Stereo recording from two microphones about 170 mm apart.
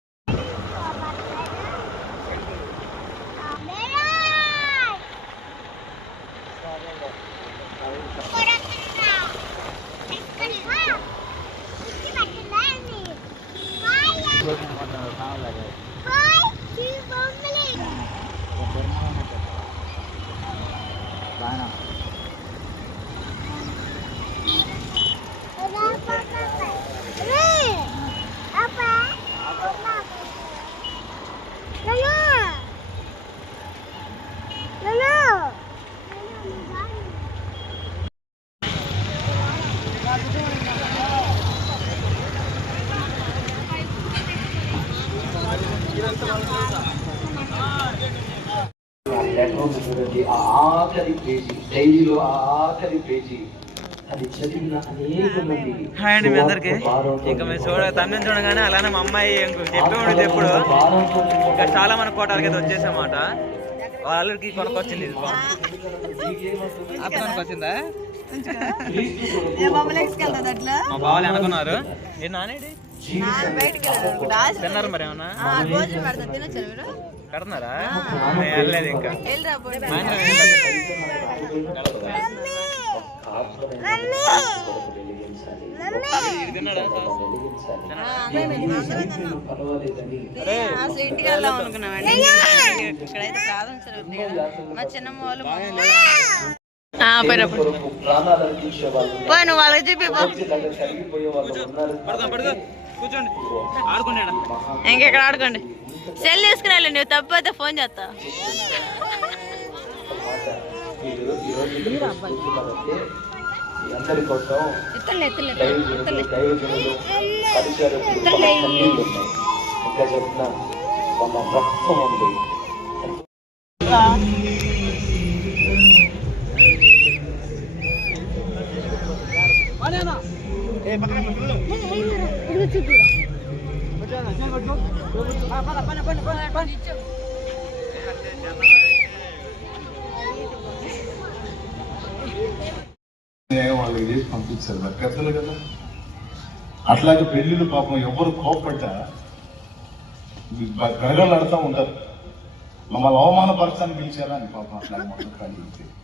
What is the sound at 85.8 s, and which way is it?
A man's voice, 15° left (ahead or behind).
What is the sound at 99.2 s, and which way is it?
Speech, 5° right (ahead or behind).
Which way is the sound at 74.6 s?
20° left (ahead or behind).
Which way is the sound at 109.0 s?
10° left (ahead or behind).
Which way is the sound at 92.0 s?
60° left (ahead or behind).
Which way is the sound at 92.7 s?
Centre (ahead or behind).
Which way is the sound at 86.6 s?
65° left (ahead or behind).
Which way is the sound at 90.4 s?
25° right (ahead or behind).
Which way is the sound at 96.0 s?
60° right (ahead or behind).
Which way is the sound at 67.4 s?
Centre (ahead or behind).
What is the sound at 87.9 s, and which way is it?
Speech, 25° right (ahead or behind).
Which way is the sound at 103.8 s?
55° right (ahead or behind).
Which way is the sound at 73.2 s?
20° right (ahead or behind).